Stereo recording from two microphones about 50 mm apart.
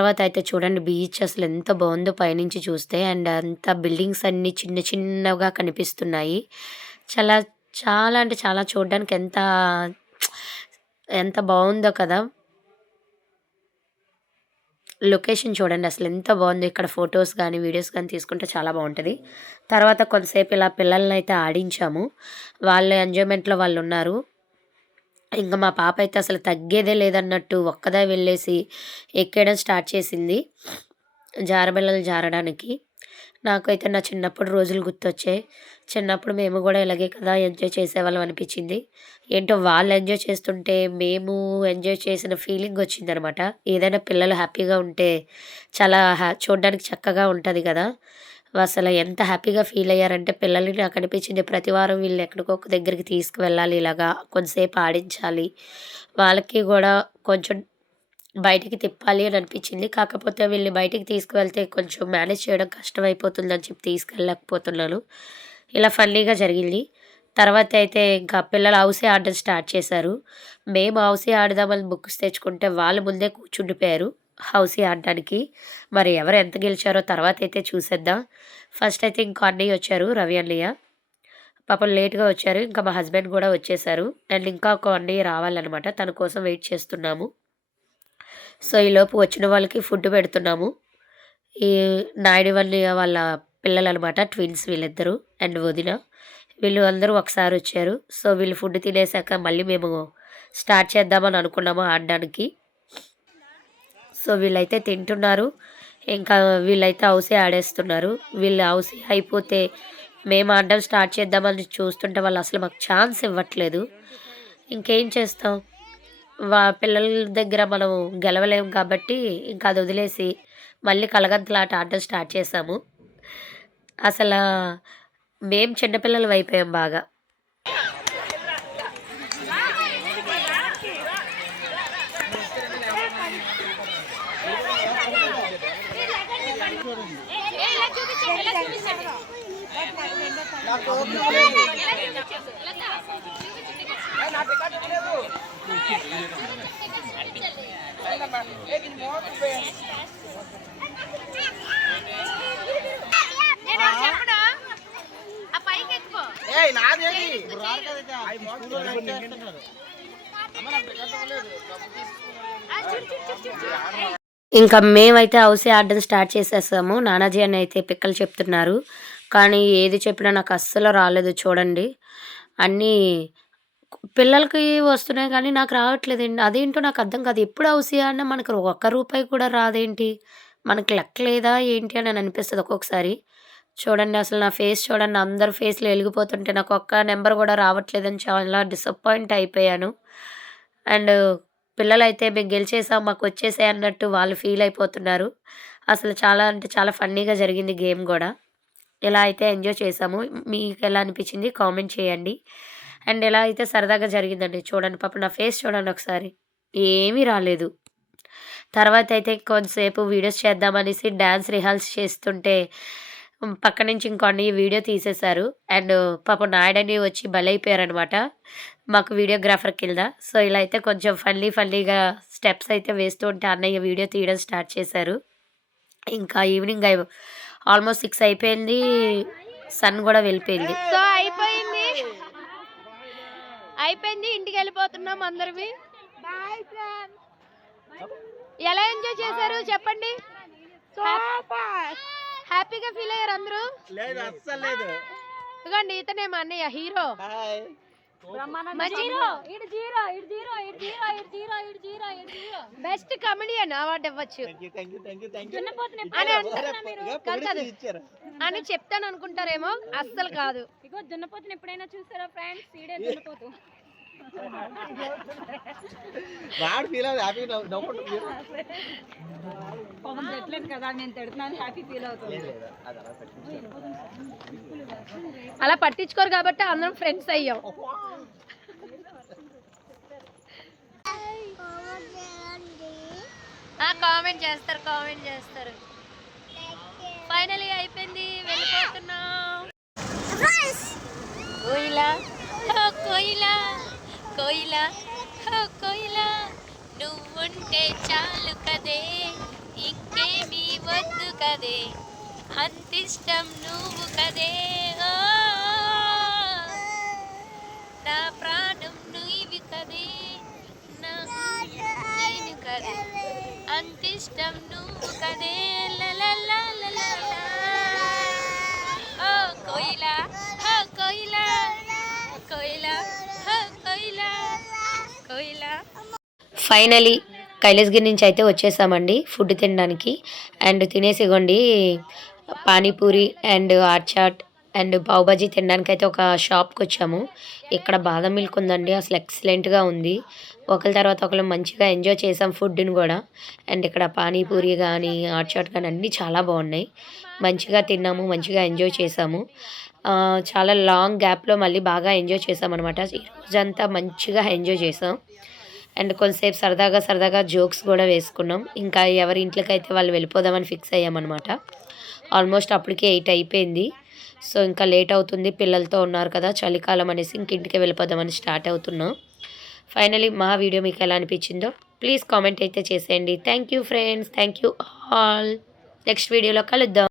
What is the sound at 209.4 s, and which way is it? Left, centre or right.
Speech, centre.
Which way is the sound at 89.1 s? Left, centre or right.
Left.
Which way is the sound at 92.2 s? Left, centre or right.
Left.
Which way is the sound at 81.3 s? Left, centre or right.
Left.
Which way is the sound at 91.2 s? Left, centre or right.
Left.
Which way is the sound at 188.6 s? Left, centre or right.
Centre.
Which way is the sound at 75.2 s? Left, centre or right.
Left.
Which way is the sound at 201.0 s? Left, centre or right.
Left.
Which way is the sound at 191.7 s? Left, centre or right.
Centre.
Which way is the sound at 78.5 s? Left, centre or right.
Centre.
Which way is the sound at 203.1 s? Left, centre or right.
Left.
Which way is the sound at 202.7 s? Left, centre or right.
Left.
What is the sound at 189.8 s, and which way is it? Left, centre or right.
Gasp, left.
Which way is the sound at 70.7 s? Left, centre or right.
Centre.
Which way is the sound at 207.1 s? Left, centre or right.
Centre.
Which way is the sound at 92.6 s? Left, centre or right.
Centre.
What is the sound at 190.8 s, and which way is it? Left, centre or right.
A woman's voice, left.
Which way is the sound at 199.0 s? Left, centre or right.
Left.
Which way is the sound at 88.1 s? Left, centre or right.
Left.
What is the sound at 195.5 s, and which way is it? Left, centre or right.
A woman's voice, left.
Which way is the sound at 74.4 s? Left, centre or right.
Left.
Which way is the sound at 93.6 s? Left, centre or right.
Left.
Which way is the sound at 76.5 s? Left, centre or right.
Left.